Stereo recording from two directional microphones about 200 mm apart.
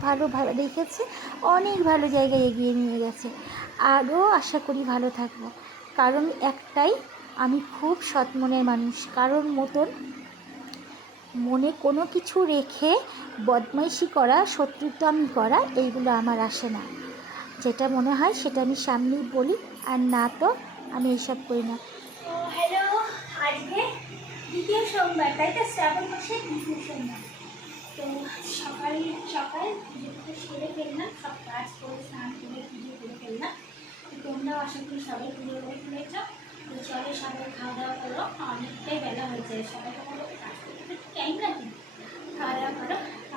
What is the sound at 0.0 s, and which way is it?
A woman's voice, 20° right (ahead or behind).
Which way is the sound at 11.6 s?
20° right (ahead or behind).